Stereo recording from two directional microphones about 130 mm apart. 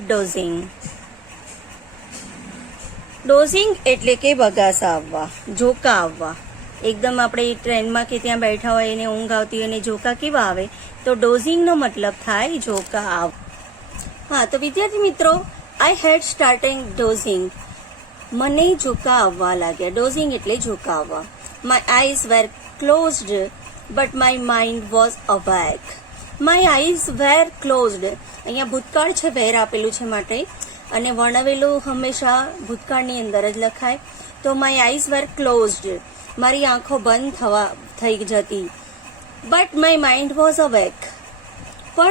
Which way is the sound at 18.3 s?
25° left (ahead or behind).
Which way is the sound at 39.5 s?
25° left (ahead or behind).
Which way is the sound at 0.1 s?
10° left (ahead or behind).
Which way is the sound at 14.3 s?
25° left (ahead or behind).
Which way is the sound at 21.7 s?
25° left (ahead or behind).